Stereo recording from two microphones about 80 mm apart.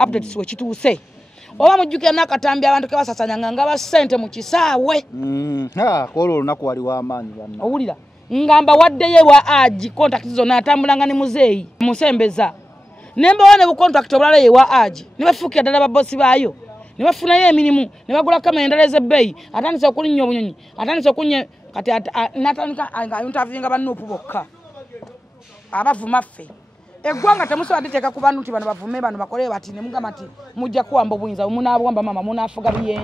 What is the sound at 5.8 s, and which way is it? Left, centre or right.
A man's voice, left.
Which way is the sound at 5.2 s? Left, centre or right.
Left.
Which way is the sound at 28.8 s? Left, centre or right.
Centre.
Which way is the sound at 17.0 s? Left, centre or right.
Centre.